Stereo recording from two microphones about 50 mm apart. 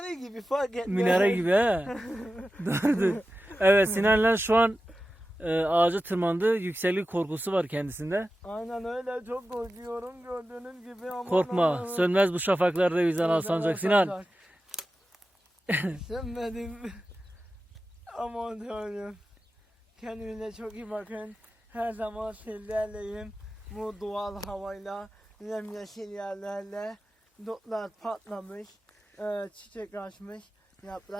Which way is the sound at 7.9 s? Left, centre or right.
Right.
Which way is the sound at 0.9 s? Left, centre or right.
Right.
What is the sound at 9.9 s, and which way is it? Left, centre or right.
Speech, right.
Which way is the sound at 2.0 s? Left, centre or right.
Centre.